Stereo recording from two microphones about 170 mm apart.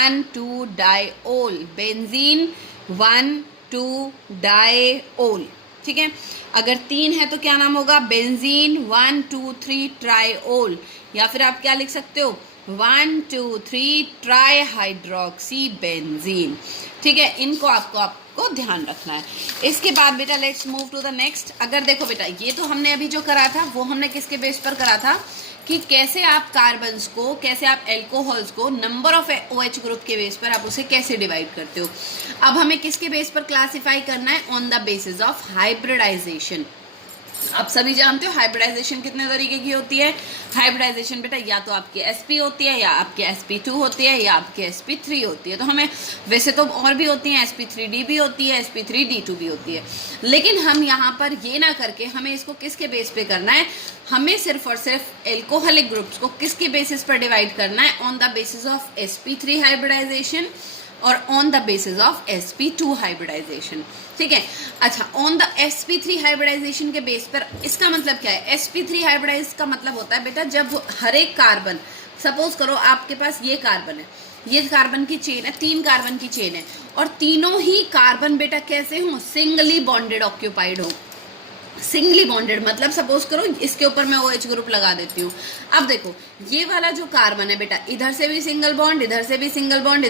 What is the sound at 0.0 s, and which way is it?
A woman's voice, 60° right (ahead or behind).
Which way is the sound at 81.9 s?
70° right (ahead or behind).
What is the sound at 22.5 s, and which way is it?
A woman's voice, 70° right (ahead or behind).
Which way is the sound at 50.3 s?
75° right (ahead or behind).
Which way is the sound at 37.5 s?
70° right (ahead or behind).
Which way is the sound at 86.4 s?
65° right (ahead or behind).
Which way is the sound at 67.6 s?
70° right (ahead or behind).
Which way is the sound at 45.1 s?
70° right (ahead or behind).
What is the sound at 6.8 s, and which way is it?
A woman's voice, 40° right (ahead or behind).